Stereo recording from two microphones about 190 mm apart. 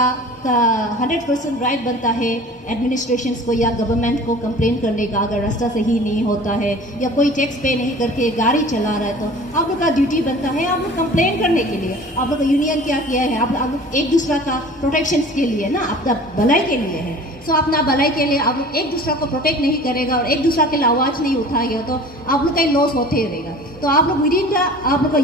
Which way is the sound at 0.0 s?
40° left (ahead or behind).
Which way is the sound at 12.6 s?
40° left (ahead or behind).